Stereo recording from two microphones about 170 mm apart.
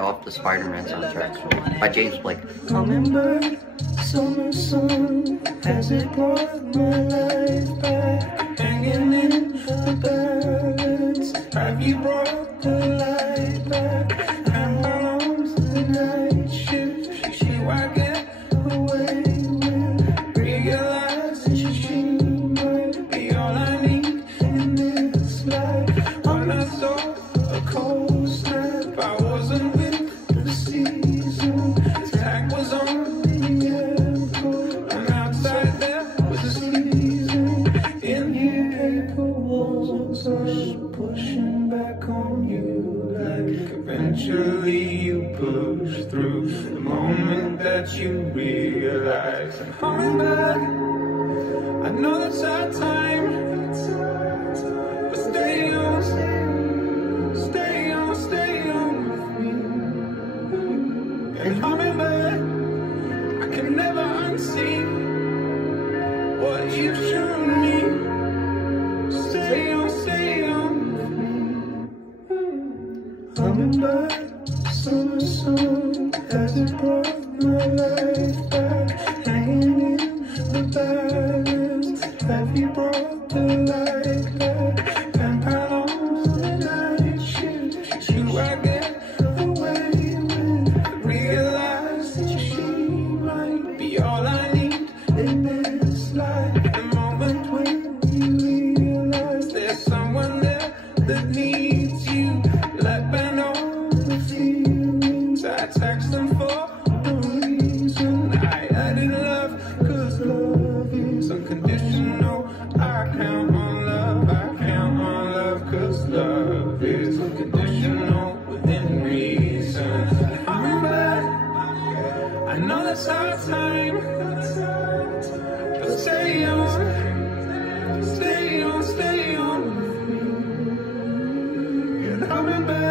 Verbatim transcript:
Off the Spider-Man soundtrack by James Blake. Remember, summer sun has it brought my life back, hanging in the balance. Have you brought the light back? I'm on the night shift. She won't get away with. Realize that she might be all I need in this life. On I thought a cold snap, I wasn't with the season. Tag was on the airport. I'm outside there with the season. In here, paper walls are pushing back on you. Like eventually you push through the moment that you realize I'm coming back. I know that's our time, but stay on, stay on, stay on with me. And coming back, I can never unsee what you've shown me. Stay on, stay on with me. Coming back, summer sun has it brought my life back, hanging in the balance. Have you brought the light back? And how long's the night shift? You I get away with. Realize that she might be all I need in this life. The moment when you realize there's someone there that needs you. Let me know the feelings. I text them for no reason. I added love, cause love is unconditional. I count on love, I count on love, cause love is unconditional within reason. I'm back, I know that's our time, but stay on, stay on, stay on with me. You're coming back.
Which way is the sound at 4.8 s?
35° right (ahead or behind).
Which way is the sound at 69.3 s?
35° right (ahead or behind).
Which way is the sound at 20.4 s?
35° right (ahead or behind).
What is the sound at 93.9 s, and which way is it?
Music, 35° right (ahead or behind).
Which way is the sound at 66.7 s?
35° right (ahead or behind).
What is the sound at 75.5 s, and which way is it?
Music, 30° right (ahead or behind).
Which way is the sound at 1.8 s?
15° right (ahead or behind).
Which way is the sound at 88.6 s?
35° right (ahead or behind).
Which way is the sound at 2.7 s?
35° right (ahead or behind).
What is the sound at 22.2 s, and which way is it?
Music, 35° right (ahead or behind).